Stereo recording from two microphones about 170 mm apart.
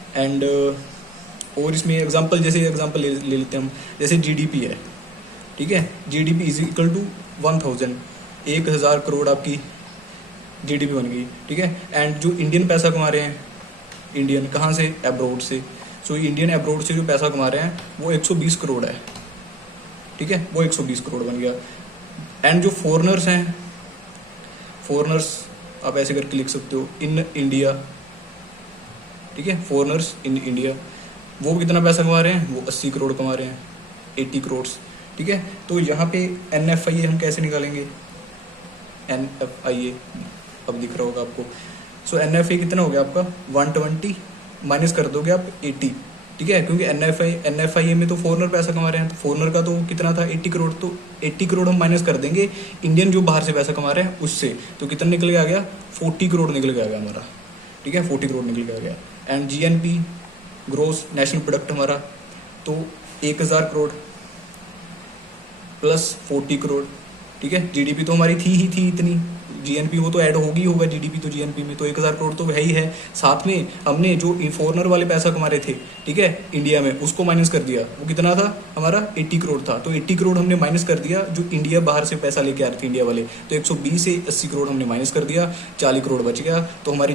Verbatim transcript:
And uh, और इसमें example जैसे एग्जांपल ले, ले लेते हैं हम, जैसे जीडीपी है, ठीक है, GDP is equal to one thousand, एक हज़ार करोड़ आपकी जीडीपी बन गई, ठीक है। एंड जो इंडियन पैसा कमा रहे हैं, इंडियन कहाँ से, एब्रोड से, सो so, इंडियन एब्रोड से जो पैसा कमा रहे हैं वो एक सौ बीस करोड़ है, ठीक है, वो एक सौ बीस करोड़ बन गया। एंड जो फॉरेनर्स हैं, फॉरेनर्स आप ऐसे करके लिख सकते हो, इन इंडिया, ठीक है, फॉरेनर्स इन इंडिया, वो कितना पैसा कमा रहे हैं, वो अस्सी करोड़ कमा रहे हैं, अस्सी करोड़, ठीक है। तो यहाँ पे एन एफ आई ए हम कैसे निकालेंगे, एन एफ आई ए अब दिख रहा होगा आपको। सो एन एफ आई कितना हो गया आपका वन ट्वेंटी, माइनस कर दोगे आप अस्सी, ठीक है, क्योंकि N F I N F I ए में तो फॉरेनर पैसा कमा रहे हैं, तो फॉरेनर का तो कितना था अस्सी करोड़, तो अस्सी करोड़ हम माइनस कर देंगे इंडियन जो बाहर से पैसा कमा रहे हैं उससे, तो कितना निकल के आ गया, चालीस करोड़ निकल के आ गया हमारा, ठीक है, चालीस करोड़ निकल के आ गया। And G N P gross national product हमारा तो एक हज़ार करोड़ प्लस चालीस करोड़, ठीक है। जीडीपी तो हमारी थी ही थी इतनी, जीएनपी वो तो ऐड होगी होगा जीडीपी तो जीएनपी में, तो एक हज़ार करोड़ तो है ही है, साथ में हमने जो फॉरेनर वाले पैसा कमा रहे थे, ठीक है, इंडिया में, उसको माइनस कर दिया, वो कितना था हमारा अस्सी करोड़ था, तो अस्सी करोड़ हमने माइनस कर दिया जो इंडिया बाहर से पैसा लेके आ रहे थे इंडिया वाले, तो एक सौ बीस से अस्सी करोड़ हमने माइनस कर दिया, चालीस करोड़ बच गया, तो हमारी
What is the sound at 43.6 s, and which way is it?
A man's voice, 40° right (ahead or behind).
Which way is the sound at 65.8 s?
40° right (ahead or behind).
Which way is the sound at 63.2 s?
40° right (ahead or behind).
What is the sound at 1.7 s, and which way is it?
A man's voice, 45° right (ahead or behind).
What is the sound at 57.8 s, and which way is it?
A man's voice, 45° right (ahead or behind).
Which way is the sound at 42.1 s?
40° right (ahead or behind).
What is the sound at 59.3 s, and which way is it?
A man's voice, 45° right (ahead or behind).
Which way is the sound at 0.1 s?
40° right (ahead or behind).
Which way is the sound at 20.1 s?
45° right (ahead or behind).